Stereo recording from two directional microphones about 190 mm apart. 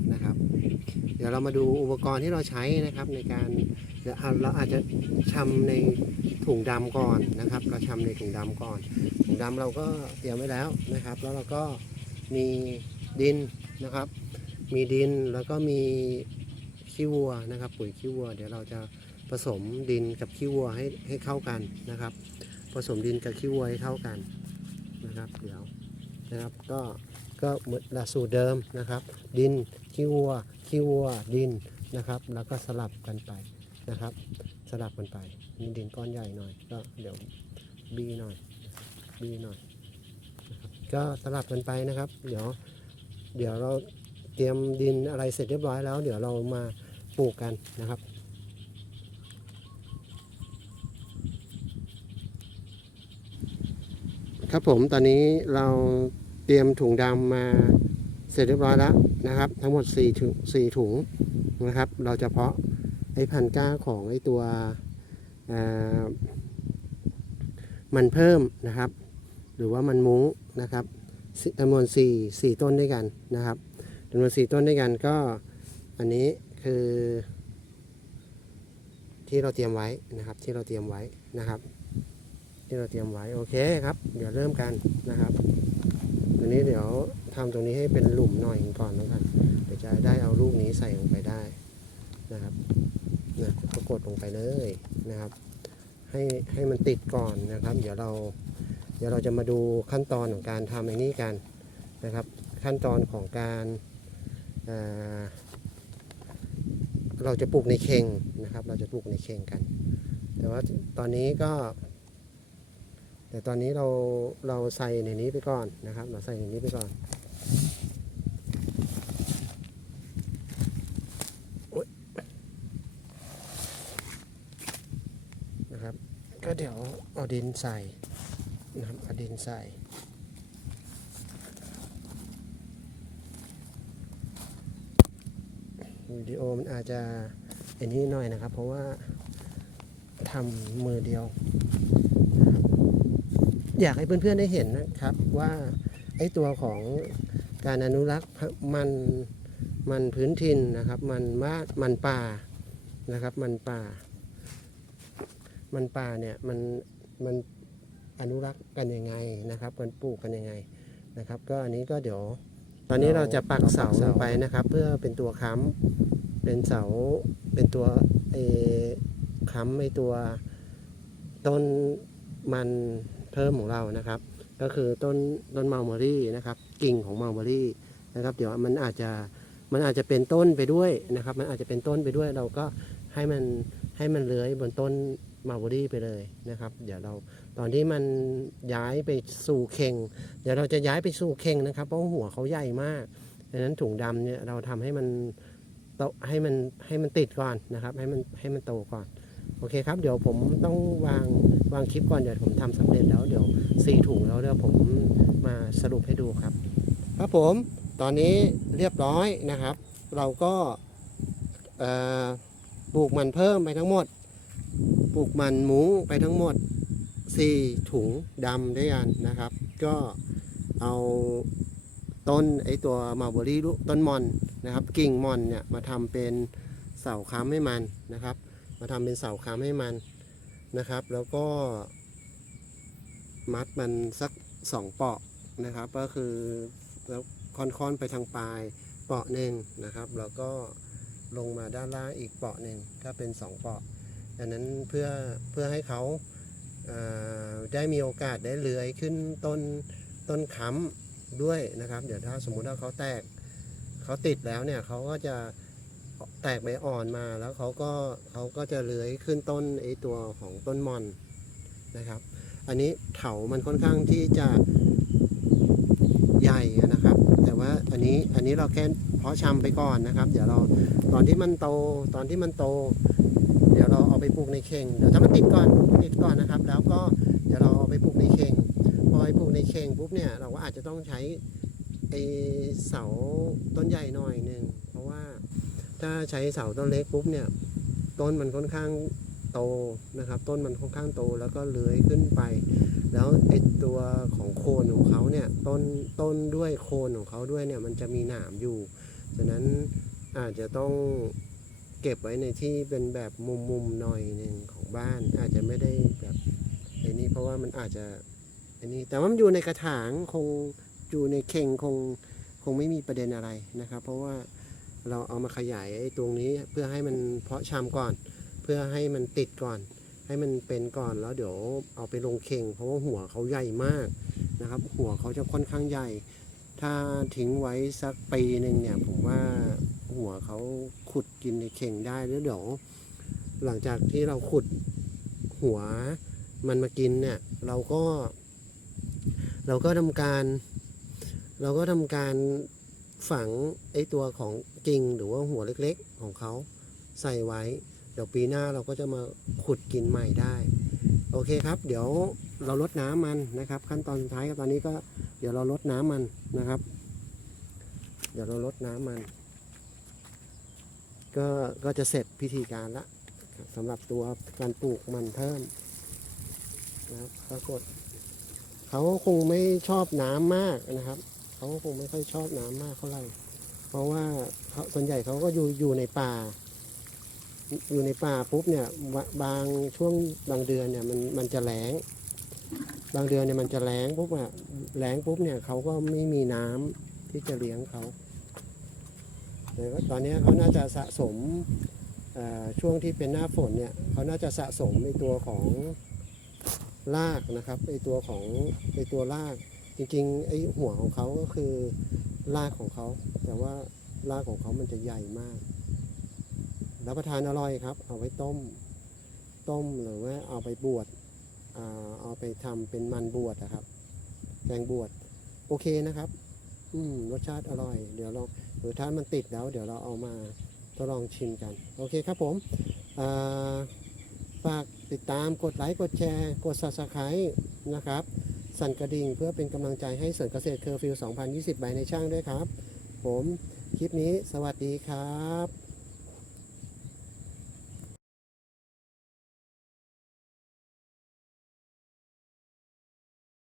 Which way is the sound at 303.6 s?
Centre (ahead or behind).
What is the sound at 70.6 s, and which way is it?
Speech, 20° left (ahead or behind).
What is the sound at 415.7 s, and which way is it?
Speech, 5° right (ahead or behind).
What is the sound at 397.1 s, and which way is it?
Speech, centre (ahead or behind).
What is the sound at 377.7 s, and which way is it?
Speech, 5° right (ahead or behind).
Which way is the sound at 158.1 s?
35° left (ahead or behind).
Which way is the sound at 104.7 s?
5° left (ahead or behind).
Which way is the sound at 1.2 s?
Centre (ahead or behind).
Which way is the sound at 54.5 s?
5° left (ahead or behind).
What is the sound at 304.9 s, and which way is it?
Speech, centre (ahead or behind).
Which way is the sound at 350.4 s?
Centre (ahead or behind).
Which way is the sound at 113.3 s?
Centre (ahead or behind).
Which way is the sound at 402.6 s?
5° right (ahead or behind).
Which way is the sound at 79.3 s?
5° left (ahead or behind).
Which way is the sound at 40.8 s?
5° right (ahead or behind).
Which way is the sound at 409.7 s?
10° right (ahead or behind).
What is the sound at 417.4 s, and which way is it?
Speech, 5° right (ahead or behind).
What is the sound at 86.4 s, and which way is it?
Speech, 10° left (ahead or behind).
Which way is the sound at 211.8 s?
Centre (ahead or behind).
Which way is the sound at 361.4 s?
10° left (ahead or behind).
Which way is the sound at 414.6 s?
15° right (ahead or behind).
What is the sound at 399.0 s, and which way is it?
Speech, centre (ahead or behind).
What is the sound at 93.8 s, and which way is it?
Speech, centre (ahead or behind).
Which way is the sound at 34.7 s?
Centre (ahead or behind).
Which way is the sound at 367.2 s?
10° left (ahead or behind).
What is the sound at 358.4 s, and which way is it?
Speech, 10° left (ahead or behind).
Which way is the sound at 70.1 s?
10° left (ahead or behind).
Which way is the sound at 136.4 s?
Centre (ahead or behind).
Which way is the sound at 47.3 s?
5° right (ahead or behind).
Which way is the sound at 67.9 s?
5° left (ahead or behind).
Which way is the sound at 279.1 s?
5° right (ahead or behind).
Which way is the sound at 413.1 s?
5° right (ahead or behind).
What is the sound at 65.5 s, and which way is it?
Speech, 10° left (ahead or behind).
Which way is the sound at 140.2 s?
5° left (ahead or behind).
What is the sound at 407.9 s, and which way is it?
Cricket, 15° right (ahead or behind).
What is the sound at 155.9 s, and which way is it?
Speech, 5° left (ahead or behind).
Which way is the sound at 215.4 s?
5° right (ahead or behind).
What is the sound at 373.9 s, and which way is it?
Speech, centre (ahead or behind).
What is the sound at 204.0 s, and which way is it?
Speech, 5° left (ahead or behind).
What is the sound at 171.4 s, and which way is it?
Speech, centre (ahead or behind).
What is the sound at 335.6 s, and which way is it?
Speech, centre (ahead or behind).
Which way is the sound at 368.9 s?
Centre (ahead or behind).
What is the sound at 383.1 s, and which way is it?
Speech, 5° left (ahead or behind).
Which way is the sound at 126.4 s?
Centre (ahead or behind).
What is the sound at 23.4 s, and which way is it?
Speech, centre (ahead or behind).